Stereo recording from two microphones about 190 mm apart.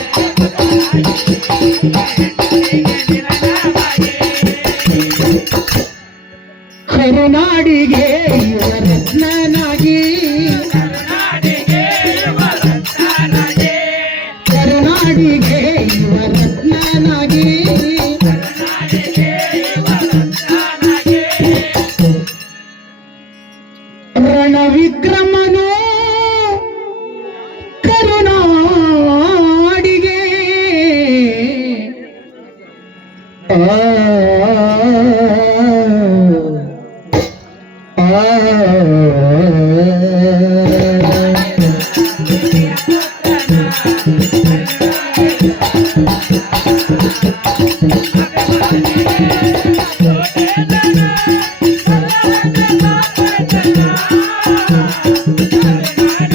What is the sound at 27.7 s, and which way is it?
Music, 65° right (ahead or behind).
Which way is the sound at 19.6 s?
60° right (ahead or behind).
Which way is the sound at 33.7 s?
65° right (ahead or behind).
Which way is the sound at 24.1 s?
65° right (ahead or behind).